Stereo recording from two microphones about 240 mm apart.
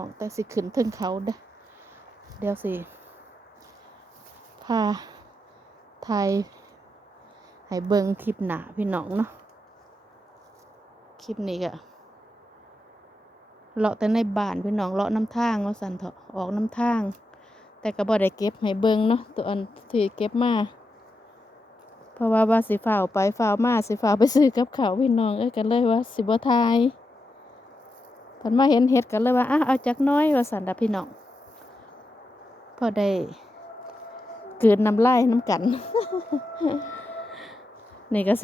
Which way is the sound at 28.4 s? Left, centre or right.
Centre.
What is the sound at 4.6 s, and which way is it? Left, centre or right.
A woman's voice, centre.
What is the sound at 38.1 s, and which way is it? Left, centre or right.
Speech, centre.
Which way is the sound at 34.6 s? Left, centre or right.
Centre.